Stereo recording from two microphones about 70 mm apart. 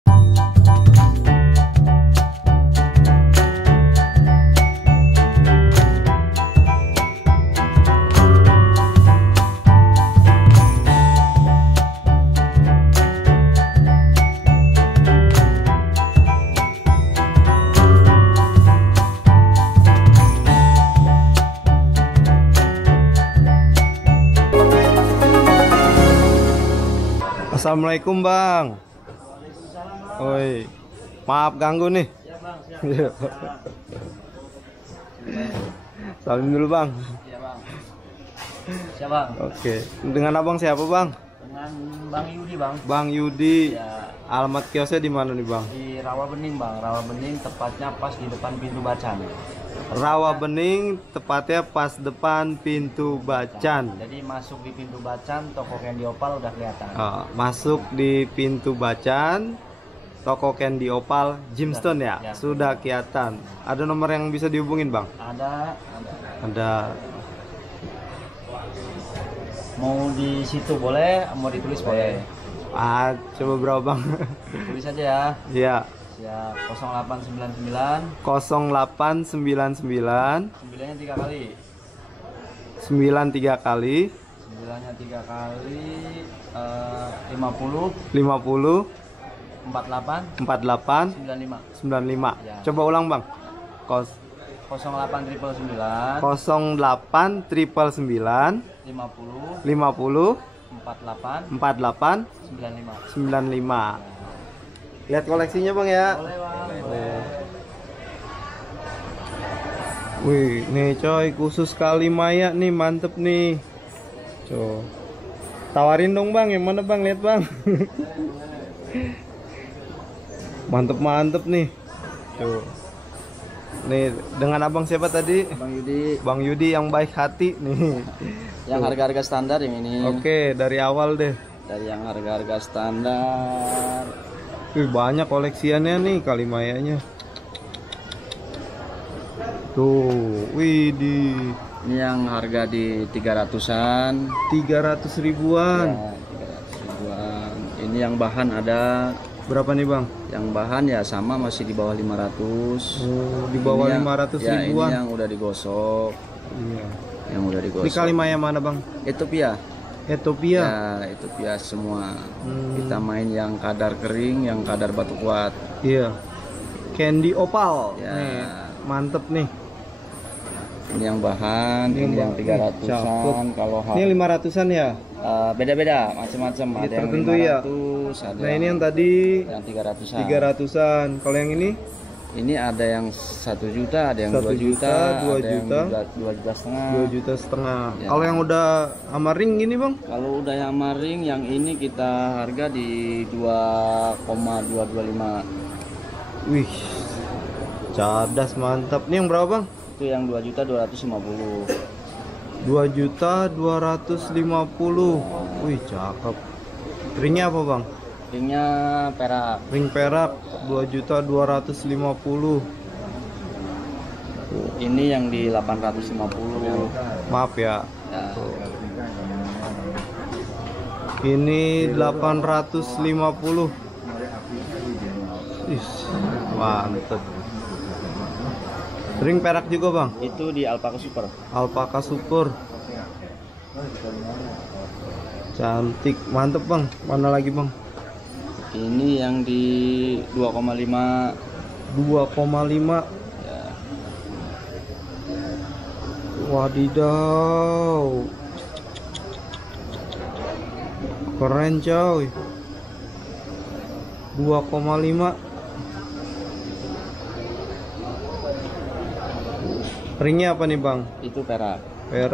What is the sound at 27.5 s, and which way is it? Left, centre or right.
Speech, centre.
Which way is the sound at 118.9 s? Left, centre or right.
Centre.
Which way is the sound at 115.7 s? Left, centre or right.
Centre.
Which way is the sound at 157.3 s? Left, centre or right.
Centre.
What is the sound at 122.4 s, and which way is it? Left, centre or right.
A man's voice, centre.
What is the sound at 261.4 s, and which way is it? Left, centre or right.
Speech, centre.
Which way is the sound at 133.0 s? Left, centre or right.
Right.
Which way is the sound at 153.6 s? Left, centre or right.
Centre.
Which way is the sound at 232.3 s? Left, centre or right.
Centre.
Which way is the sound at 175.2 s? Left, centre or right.
Right.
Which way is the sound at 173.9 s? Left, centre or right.
Centre.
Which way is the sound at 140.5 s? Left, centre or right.
Centre.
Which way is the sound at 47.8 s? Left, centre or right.
Centre.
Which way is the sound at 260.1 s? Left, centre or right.
Centre.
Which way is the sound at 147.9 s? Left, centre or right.
Centre.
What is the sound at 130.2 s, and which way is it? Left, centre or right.
Speech, centre.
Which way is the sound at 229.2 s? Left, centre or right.
Centre.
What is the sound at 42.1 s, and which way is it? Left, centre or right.
A man's voice, centre.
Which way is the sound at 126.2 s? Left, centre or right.
Centre.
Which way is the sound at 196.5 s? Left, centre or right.
Centre.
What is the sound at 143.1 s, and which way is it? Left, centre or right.
Speech, centre.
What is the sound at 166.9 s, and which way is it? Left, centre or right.
Speech, centre.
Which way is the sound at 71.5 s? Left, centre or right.
Centre.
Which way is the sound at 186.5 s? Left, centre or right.
Left.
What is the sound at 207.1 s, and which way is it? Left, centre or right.
Speech, centre.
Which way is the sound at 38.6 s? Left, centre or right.
Centre.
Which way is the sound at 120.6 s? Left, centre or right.
Centre.